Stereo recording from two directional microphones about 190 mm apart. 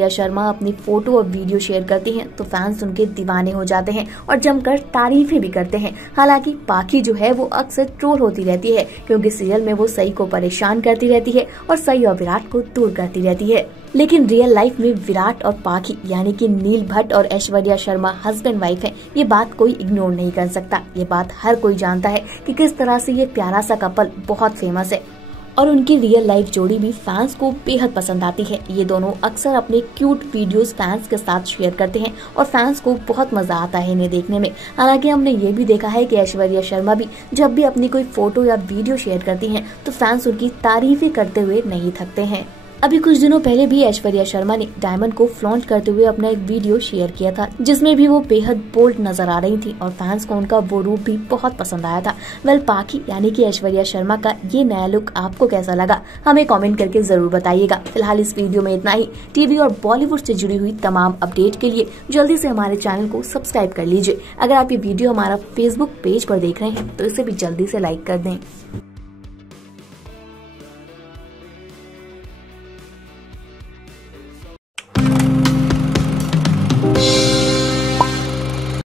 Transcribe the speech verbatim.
शर्मा अपनी फोटो और video share करती हैं तो फैंस उनके दीवाने हो जाते हैं और जमकर तारीफें भी करते हैं। हालांकि पाखी जो है वो अक्सर ट्रोल होती रहती है क्योंकि सीरियल में वो सई को परेशान करती रहती है और सई और विराट को दूर करती रहती है। लेकिन रियल लाइफ में विराट और पाखी यानी कि नील भट्ट और ऐश्वर्या शर्मा हस्बैंड वाइफ हैं, ये बात कोई इग्नोर नहीं कर सकता। ये बात हर कोई जानता है कि किस तरह से ये प्यारा सा कपल बहुत फेमस है और उनकी रियल लाइफ जोड़ी भी फैंस को बेहद पसंद आती है। ये दोनों अक्सर अपने क्यूट वीडियोस फैंस के साथ शेयर करते हैं और फैंस को बहुत मजा आता है इन्हें देखने में। हालांकि हमने ये भी देखा है कि ऐश्वर्या शर्मा भी जब भी अपनी कोई फोटो या वीडियो शेयर करती हैं तो फैंस उनकी तारीफें करते हुए नहीं थकते हैं। अभी कुछ दिनों पहले भी ऐश्वर्या शर्मा ने डायमंड को फ्लॉन्ट करते हुए अपना एक वीडियो शेयर किया था जिसमें भी वो बेहद बोल्ड नजर आ रही थी और फैंस को उनका वो रूप भी बहुत पसंद आया था। वेल पाखी यानी कि ऐश्वर्या शर्मा का ये नया लुक आपको कैसा लगा हमें कमेंट करके जरूर बताइएगा। फिलहाल इस वीडियो में इतना ही। टीवी और बॉलीवुड से जुड़ी हुई तमाम अपडेट के लिए जल्दी से हमारे चैनल को सब्सक्राइब कर लीजिए। अगर आप ये वीडियो हमारा फेसबुक पेज पर देख रहे हैं तो इसे भी जल्दी से लाइक कर दें।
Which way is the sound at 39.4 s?
20° right (ahead or behind).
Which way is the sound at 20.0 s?
15° right (ahead or behind).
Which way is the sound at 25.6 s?
25° right (ahead or behind).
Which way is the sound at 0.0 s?
20° right (ahead or behind).